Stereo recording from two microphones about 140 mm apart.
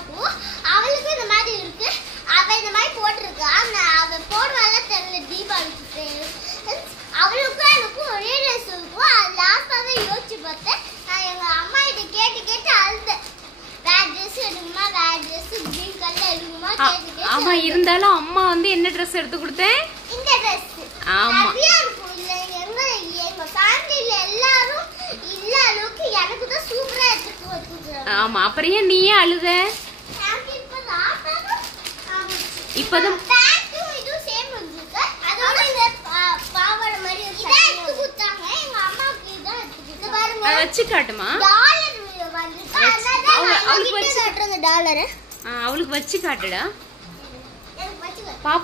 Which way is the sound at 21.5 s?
20° left (ahead or behind).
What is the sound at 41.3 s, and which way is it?
A child's voice, 10° right (ahead or behind).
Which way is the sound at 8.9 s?
10° left (ahead or behind).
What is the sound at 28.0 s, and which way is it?
A woman's voice, 5° left (ahead or behind).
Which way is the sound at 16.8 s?
Centre (ahead or behind).